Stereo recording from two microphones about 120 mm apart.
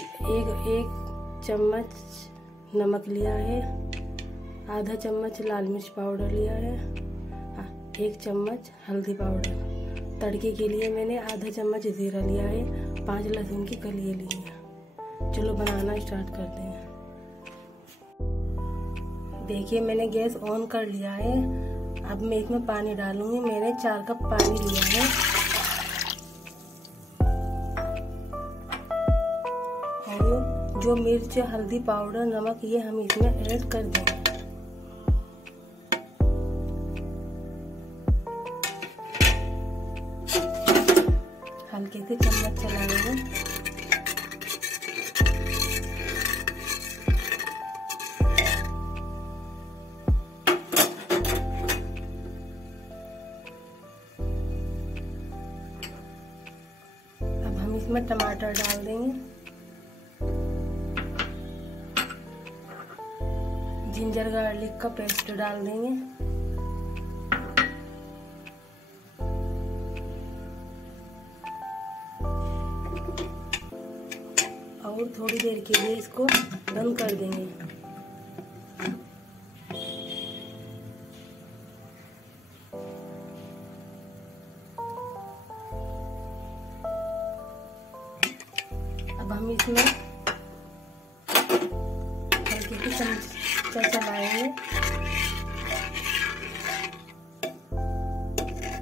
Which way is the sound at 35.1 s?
Centre (ahead or behind).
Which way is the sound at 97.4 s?
Centre (ahead or behind).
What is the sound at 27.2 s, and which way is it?
Music, centre (ahead or behind).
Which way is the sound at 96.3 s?
30° right (ahead or behind).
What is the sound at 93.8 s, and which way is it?
Stir, centre (ahead or behind).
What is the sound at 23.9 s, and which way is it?
Speech, 5° right (ahead or behind).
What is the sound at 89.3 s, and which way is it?
Dishes, 25° right (ahead or behind).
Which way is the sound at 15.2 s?
Centre (ahead or behind).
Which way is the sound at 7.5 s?
Centre (ahead or behind).